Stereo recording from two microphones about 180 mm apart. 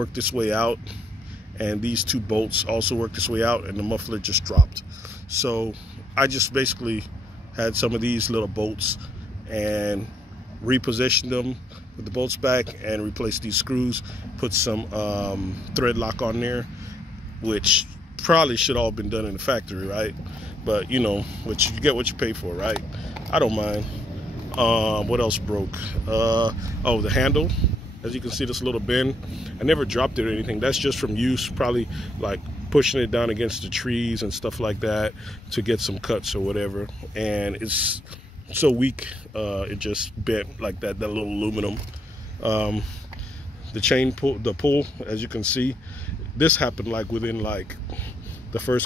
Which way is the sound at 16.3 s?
10° right (ahead or behind).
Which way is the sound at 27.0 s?
Centre (ahead or behind).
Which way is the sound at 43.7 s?
5° left (ahead or behind).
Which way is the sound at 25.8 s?
15° right (ahead or behind).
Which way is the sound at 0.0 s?
10° right (ahead or behind).